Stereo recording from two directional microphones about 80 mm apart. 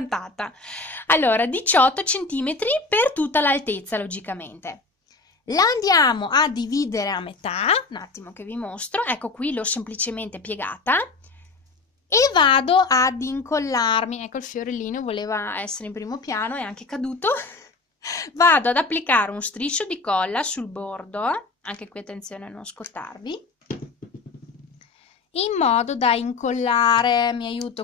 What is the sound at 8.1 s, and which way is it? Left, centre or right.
A woman's voice, left.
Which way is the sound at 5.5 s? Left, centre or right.
Left.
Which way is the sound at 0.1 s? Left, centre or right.
Centre.